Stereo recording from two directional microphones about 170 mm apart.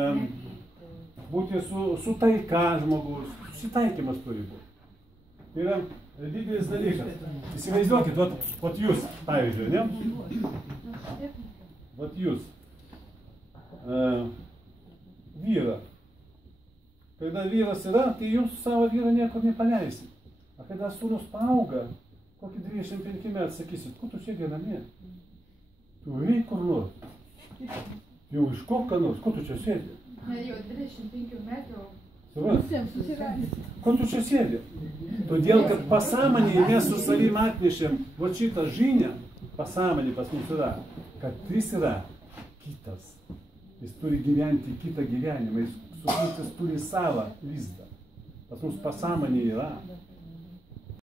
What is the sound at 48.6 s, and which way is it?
Speech, 15° right (ahead or behind).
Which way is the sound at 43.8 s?
15° right (ahead or behind).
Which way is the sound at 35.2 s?
15° right (ahead or behind).